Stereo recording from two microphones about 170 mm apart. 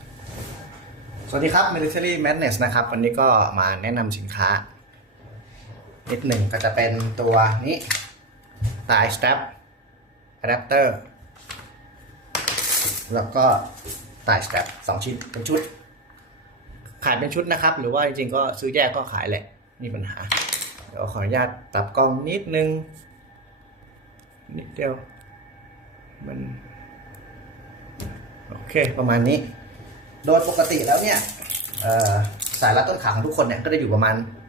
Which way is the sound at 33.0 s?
75° right (ahead or behind).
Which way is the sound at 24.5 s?
55° right (ahead or behind).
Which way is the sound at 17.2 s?
55° right (ahead or behind).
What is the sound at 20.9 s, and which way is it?
Speech, 65° right (ahead or behind).